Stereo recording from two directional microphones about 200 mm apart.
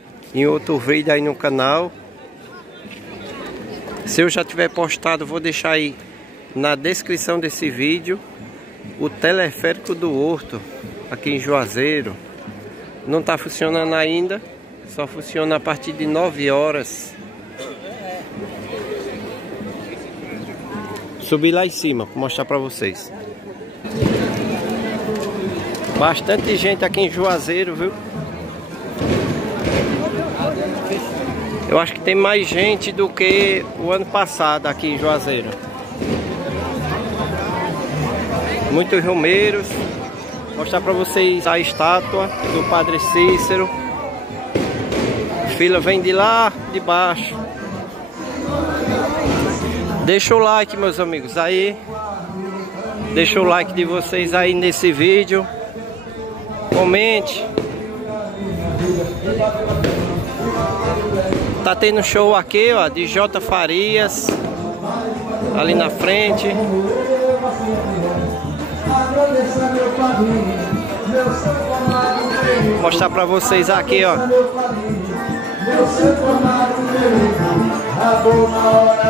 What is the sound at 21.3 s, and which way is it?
A man's voice, 35° left (ahead or behind).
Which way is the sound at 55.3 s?
30° right (ahead or behind).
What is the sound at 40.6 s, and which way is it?
Speech, 25° left (ahead or behind).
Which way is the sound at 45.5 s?
15° left (ahead or behind).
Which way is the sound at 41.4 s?
10° left (ahead or behind).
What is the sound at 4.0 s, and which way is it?
Speech, 5° left (ahead or behind).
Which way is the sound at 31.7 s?
10° left (ahead or behind).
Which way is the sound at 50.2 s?
35° right (ahead or behind).